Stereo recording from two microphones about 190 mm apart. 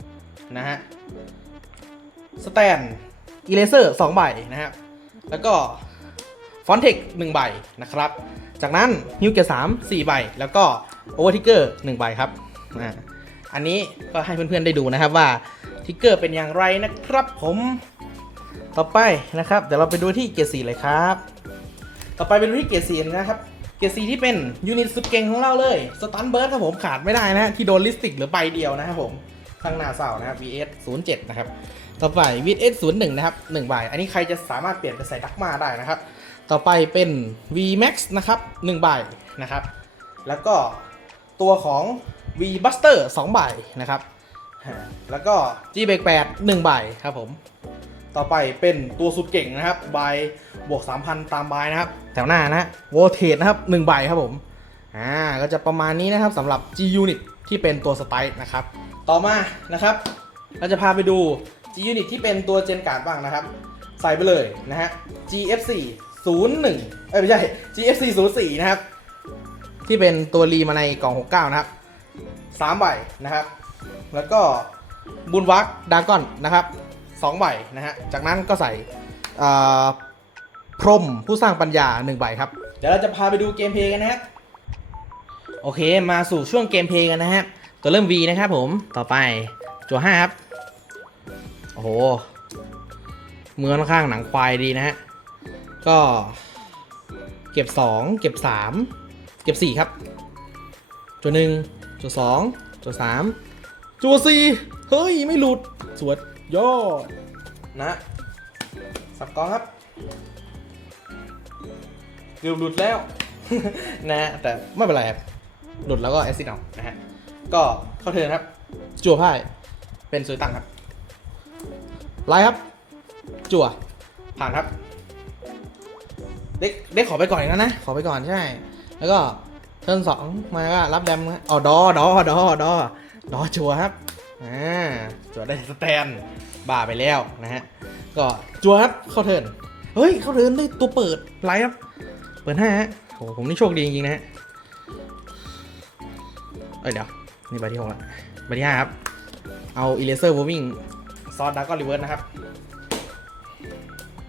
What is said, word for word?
นะฮะสแตนอีเลเซอร์สองใบนะครับแล้วก็ฟอนเทคหนึ่งใบนะครับจากนั้นฮิวเกียร์สาม สี่ใบแล้วก็โอเวอร์ทิกเกอร์หนึ่งใบครับอ่าอันนี้ก็ให้เพื่อนๆได้ดูนะครับว่าทิกเกอร์เป็นอย่างไรนะครับผมต่อไปนะครับเดี๋ยวเราไปดูที่เกียร์สี่เลยครับต่อไปไปดูที่เกียร์สี่นะครับเกียร์สี่ที่เป็นยูนิตสุดเก่งของเราเลยสตันเบิร์ดครับผมขาดไม่ได้นะที่โดนลิสติกหรือใบเดียวนะครับผมข้างหน้าเสานะครับ วี เอส ศูนย์เจ็ด นะครับต่อไป วี เอส ศูนย์หนึ่ง นะครับหนึ่งใบอันนี้ใครจะสามารถเปลี่ยนไปใส่ดักมาได้นะครับต่อไปเป็น วี แม็กซ์ นะครับหนึ่งใบนะครับแล้วก็ตัวของ วี บัสเตอร์ สองใบนะครับแล้วก็ จี เบรกแปด หนึ่งใบครับผมต่อไปเป็นตัวสุดเก่งนะครับใบบวก สามพัน ตามใบนะครับแถวหน้านะโวลเทจนะครับหนึ่งใบครับผมอ่าก็จะประมาณนี้นะครับสำหรับ G Unit ที่เป็นตัวสไตล์นะครับต่อมานะครับเราจะพาไปดู G Unit ที่เป็นตัวเจนการ์ดบ้างนะครับใส่ไปเลยนะฮะ จี เอฟ สี่ ศูนย์หนึ่ง เอ้ยไม่ใช่ จี เอฟ สี่ ศูนย์สี่ นะครับที่เป็นตัวรีมาในกล่องหกสิบเก้านะครับสามใบนะครับแล้วก็บุลวักดากอนนะครับสองใบนะฮะจากนั้นก็ใส่พรหมผู้สร้างปัญญาหนึ่งใบครับเดี๋ยวเราจะพาไปดูเกมเพลย์กันนะครับโอเคมาสู่ช่วงเกมเพลย์กันนะฮะตัวเริ่ม V นะครับผมต่อไปจั่วห้าครับโอ้โหมือค่อนข้างหนังควายดีนะฮะก็เก็บสองเก็บสามเก็บสี่ครับจั่วหนึ่งจั่วสองจั่วสามจั่วสี่เฮ้ยไม่หลุดสวยยอดนะสับกองครับเกือบหลุดแล้ว นะแต่ไม่เป็นไรครับหลุดแล้วก็แอซิดเอานะฮะก็เข้าเทิร์นครับจั่วไพ่เป็นสวยตังครับไล่ครับจั่วผ่านครับเด็กเด็กขอไปก่อนนะนะขอไปก่อนใช่แล้วก็เทิร์นสองมาก็รับแดมอ๋อดอดอดอดอดอจั่วครับอ่าจั่วได้สแตนบ้าไปแล้วนะฮะก็จั่วครับเข้าเทิร์นเฮ้ยเข้าเทิร์นได้ตัวเปิดไล่ครับเปิดห้าฮะโอ้ผมนี่โชคดีจริงๆนะฮะเอ้ยเดี๋ยวนี่ใบที่หกละใบที่ห้าครับเอา Eraser Moving ซอสดักก็รีเวิร์สนะครับ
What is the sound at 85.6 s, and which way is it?
Speech, 5° right (ahead or behind).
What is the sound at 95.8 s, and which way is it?
Speech, 30° right (ahead or behind).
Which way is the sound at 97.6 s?
30° right (ahead or behind).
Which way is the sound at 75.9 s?
20° right (ahead or behind).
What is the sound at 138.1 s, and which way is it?
Speech, 25° right (ahead or behind).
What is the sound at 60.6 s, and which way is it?
Speech, 10° right (ahead or behind).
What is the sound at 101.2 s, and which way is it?
Speech, 25° right (ahead or behind).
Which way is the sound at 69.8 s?
15° right (ahead or behind).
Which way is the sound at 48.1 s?
10° left (ahead or behind).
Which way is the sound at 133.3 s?
15° right (ahead or behind).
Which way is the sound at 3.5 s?
10° right (ahead or behind).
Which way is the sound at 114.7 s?
25° right (ahead or behind).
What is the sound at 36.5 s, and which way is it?
Speech, 25° right (ahead or behind).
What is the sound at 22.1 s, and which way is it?
Speech, 10° left (ahead or behind).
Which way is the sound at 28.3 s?
Centre (ahead or behind).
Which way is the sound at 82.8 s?
30° left (ahead or behind).